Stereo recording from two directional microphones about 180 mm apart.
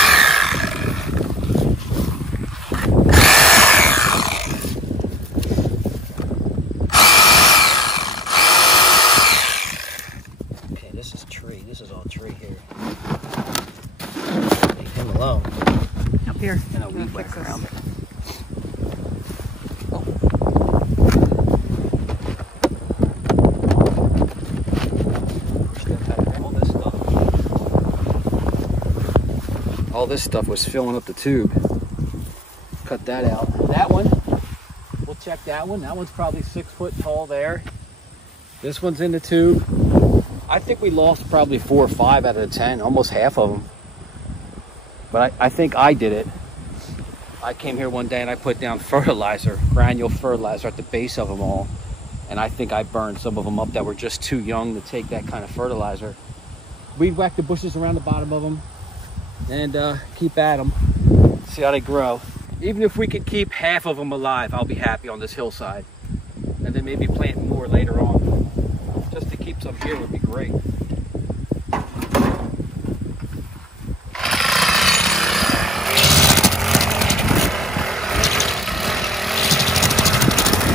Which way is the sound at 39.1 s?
20° right (ahead or behind).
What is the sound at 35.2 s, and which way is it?
Speech, 15° right (ahead or behind).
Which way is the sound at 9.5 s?
Centre (ahead or behind).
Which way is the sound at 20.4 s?
25° right (ahead or behind).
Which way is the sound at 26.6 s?
25° right (ahead or behind).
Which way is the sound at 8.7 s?
25° left (ahead or behind).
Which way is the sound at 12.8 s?
Centre (ahead or behind).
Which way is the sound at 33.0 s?
15° left (ahead or behind).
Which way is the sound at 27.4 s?
25° right (ahead or behind).